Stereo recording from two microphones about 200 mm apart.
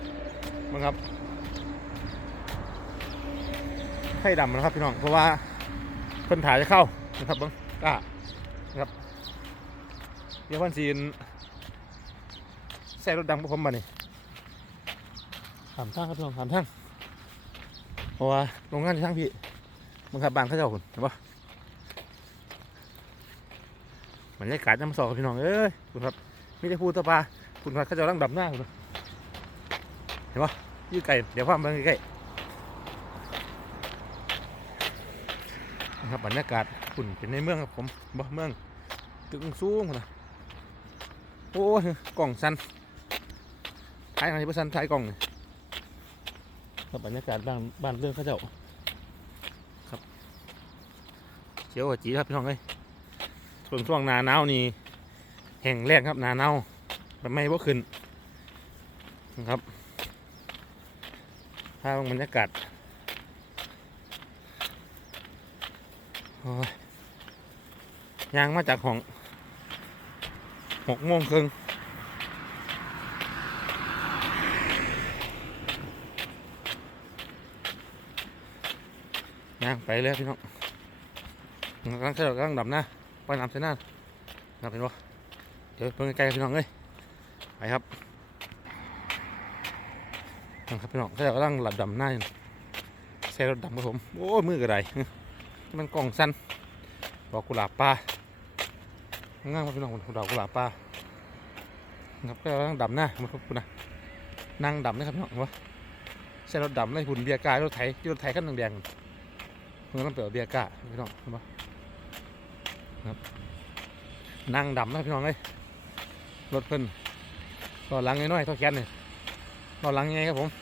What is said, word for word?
มั้งครับไข่ดำนะครับพี่น้องเพราะว่าเพิ่นถ่ายจะเข้านะครับเบิ้งกล้านะครับเดี๋ยววันซีนใส่รถดำผมมานี่ถามทางครับพี่น้องถามทางเพราะว่าโรงงานที่ทางพี่มึงขับบานเขาเจ้าคุณเห็นปะบรรยากาศน้ำสองพี่น้องเอ้ยคุณครับไม่ได้พูดตะปาคุณครับเขาเจ้าตั้งดับหน้าคุณเห็นปะยืดไก่เดี๋ยวพามาใกล้ๆนะครับบรรยากาศคุณเป็นในเมืองครับผมบ่เมืองตึกสูงนะโอ้ยกล่องสั้นท้ายอะไรบ้างสั้นท้ายกล่องครับบรรยากาศบ้านบ้านเรื่องเขาเจ้าครับเจียวจีครับพี่น้องเอ้ยส่วนช่วงหน้าหนาวนี่แห้งแล้งครับหน้าหนาวแบบไม่ว่าขึ้นนะครับภาพบรรยากาศยางมาจากห้องหกโมงครึ่งยางไปเลยพี่น้องกำลังเชื่อกำลังดับหน้าไปน้ำเส้นหน้านับเห็นปะเดี๋ยวเพิ่งใกล้พี่น้องเลยไปครับนะครับพี่น้องเชื่อกำลังหลับดำหน้าใส่รถดำครับผมโอ้มือกระไดมันกล่องสั้นดอกกุหลาบปลาง่ายมากพี่น้องดอกกุหลาบปลาครับก็นั่งดำหน้ามาคุณนะนั่งดำนะครับพี่น้องวะใช่รถดำเลยหุ่นเบียร์การถไถรถไถขั้นแดงๆเมื่อเราเปิดเบียร์กาพี่น้องเห็นปะครับนั่งดำนะพี่น้องเลยรถเพิ่นต่อหลังน้อยๆเท่าแขนเลยต่อหลังยังไงครับผม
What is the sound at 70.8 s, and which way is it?
Speech, 15° left (ahead or behind).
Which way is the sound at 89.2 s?
40° left (ahead or behind).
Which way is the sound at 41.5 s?
5° left (ahead or behind).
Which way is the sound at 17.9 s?
Centre (ahead or behind).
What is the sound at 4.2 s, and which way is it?
Speech, 15° left (ahead or behind).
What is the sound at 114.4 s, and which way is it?
Speech, 5° left (ahead or behind).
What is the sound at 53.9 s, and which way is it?
Speech, 5° left (ahead or behind).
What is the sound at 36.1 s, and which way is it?
Speech, 5° left (ahead or behind).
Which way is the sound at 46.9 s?
25° left (ahead or behind).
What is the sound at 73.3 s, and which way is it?
Vehicle, 20° left (ahead or behind).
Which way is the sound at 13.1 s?
15° left (ahead or behind).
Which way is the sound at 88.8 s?
45° left (ahead or behind).